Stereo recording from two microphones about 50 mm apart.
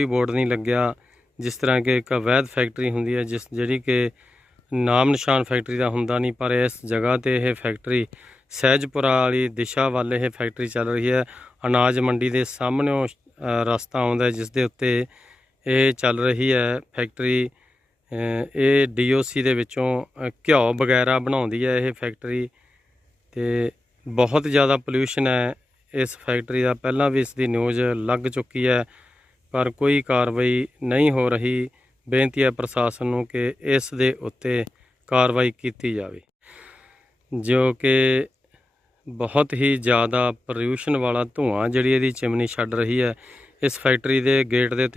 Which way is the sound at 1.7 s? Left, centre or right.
Centre.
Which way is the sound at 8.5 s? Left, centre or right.
Centre.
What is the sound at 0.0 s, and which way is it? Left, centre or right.
Speech, centre.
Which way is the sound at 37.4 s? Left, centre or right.
Right.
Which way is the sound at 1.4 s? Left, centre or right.
Centre.